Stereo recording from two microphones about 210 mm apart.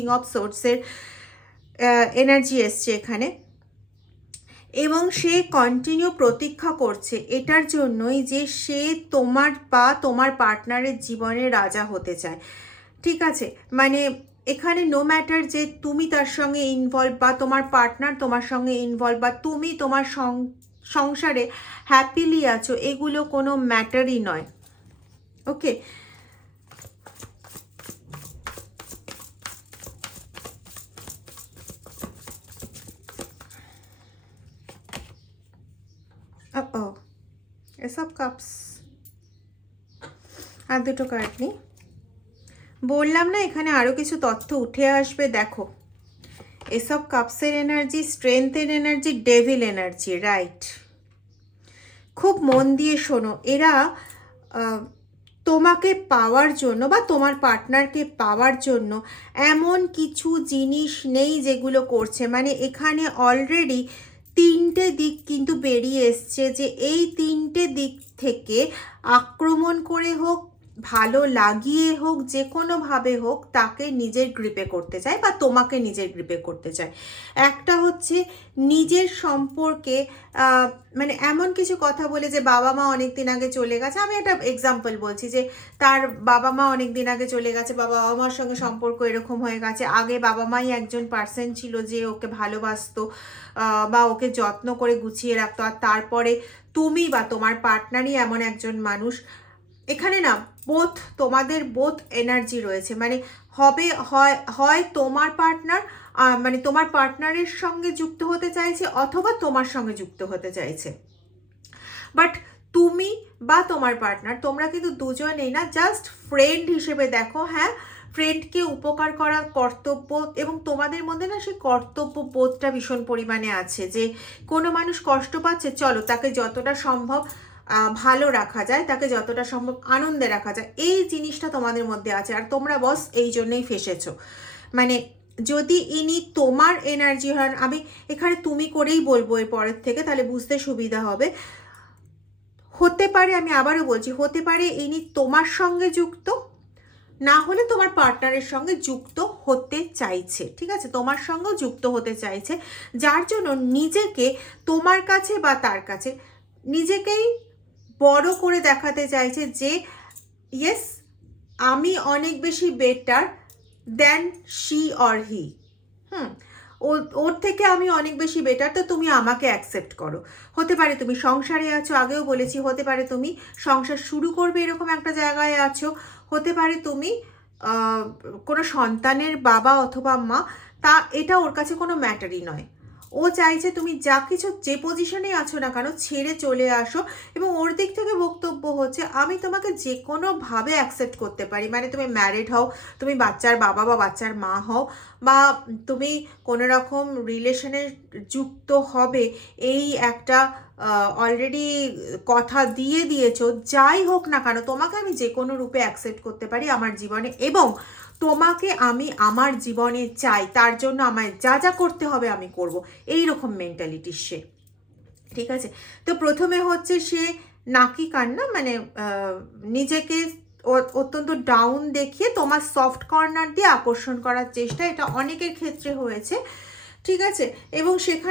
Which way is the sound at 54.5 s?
20° left (ahead or behind).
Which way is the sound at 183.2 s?
10° left (ahead or behind).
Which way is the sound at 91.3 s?
5° left (ahead or behind).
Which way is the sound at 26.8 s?
5° left (ahead or behind).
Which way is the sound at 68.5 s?
10° left (ahead or behind).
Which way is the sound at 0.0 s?
5° left (ahead or behind).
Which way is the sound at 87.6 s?
35° left (ahead or behind).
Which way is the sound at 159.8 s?
10° left (ahead or behind).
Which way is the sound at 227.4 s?
20° left (ahead or behind).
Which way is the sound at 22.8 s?
5° left (ahead or behind).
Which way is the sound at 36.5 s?
10° left (ahead or behind).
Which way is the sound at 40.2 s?
15° left (ahead or behind).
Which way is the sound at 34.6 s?
5° left (ahead or behind).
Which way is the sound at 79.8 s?
10° left (ahead or behind).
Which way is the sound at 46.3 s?
5° left (ahead or behind).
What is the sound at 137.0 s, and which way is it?
Speech, 15° left (ahead or behind).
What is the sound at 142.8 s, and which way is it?
A woman's voice, 15° left (ahead or behind).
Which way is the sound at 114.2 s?
10° left (ahead or behind).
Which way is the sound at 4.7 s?
5° left (ahead or behind).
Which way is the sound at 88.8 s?
10° left (ahead or behind).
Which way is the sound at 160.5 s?
15° left (ahead or behind).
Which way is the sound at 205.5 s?
15° left (ahead or behind).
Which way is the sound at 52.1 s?
5° left (ahead or behind).